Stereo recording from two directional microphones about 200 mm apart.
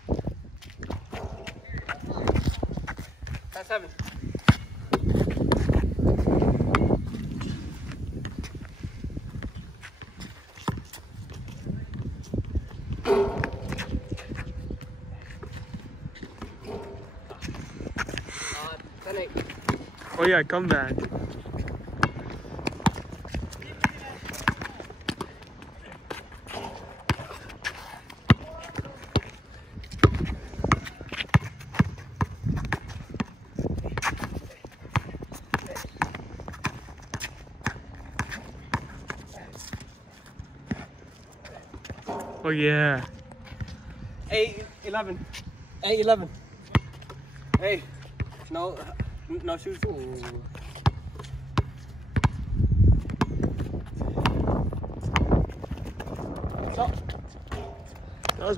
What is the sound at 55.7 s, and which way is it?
Clip-clop, 5° right (ahead or behind).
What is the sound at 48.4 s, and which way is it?
Speech, 15° right (ahead or behind).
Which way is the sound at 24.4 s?
5° right (ahead or behind).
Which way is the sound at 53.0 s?
Centre (ahead or behind).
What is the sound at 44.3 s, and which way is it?
Speech, 5° right (ahead or behind).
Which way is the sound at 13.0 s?
Centre (ahead or behind).